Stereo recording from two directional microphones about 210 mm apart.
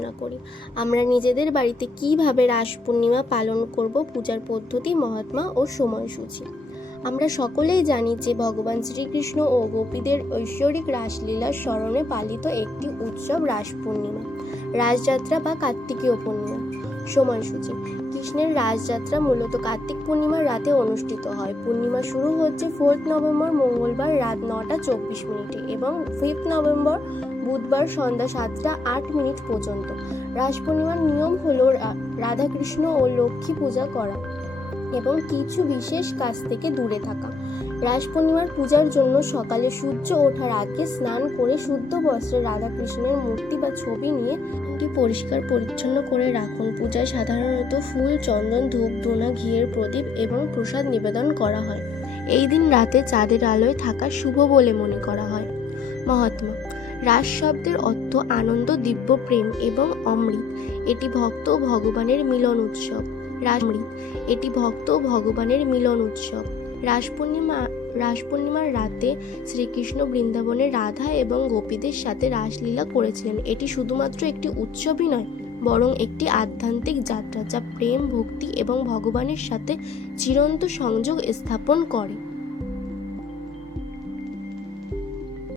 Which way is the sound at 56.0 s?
40° left (ahead or behind).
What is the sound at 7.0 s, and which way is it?
Speech, 15° left (ahead or behind).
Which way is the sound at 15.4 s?
20° left (ahead or behind).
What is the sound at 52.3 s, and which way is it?
Speech, 35° left (ahead or behind).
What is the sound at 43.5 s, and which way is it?
Speech, 15° left (ahead or behind).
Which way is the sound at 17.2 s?
15° left (ahead or behind).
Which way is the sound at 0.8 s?
15° left (ahead or behind).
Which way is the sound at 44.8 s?
25° left (ahead or behind).